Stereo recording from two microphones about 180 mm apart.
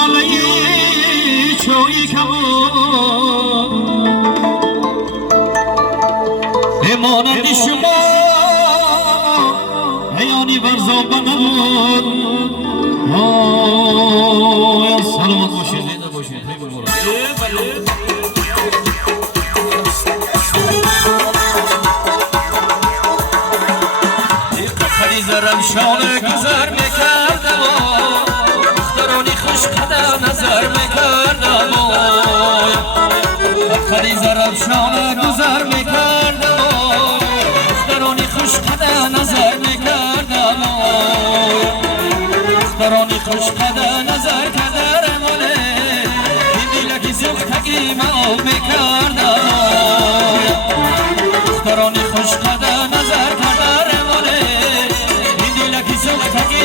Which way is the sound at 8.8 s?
40° left (ahead or behind).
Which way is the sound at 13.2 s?
45° left (ahead or behind).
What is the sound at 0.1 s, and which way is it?
Music, 40° left (ahead or behind).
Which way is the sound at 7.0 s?
35° left (ahead or behind).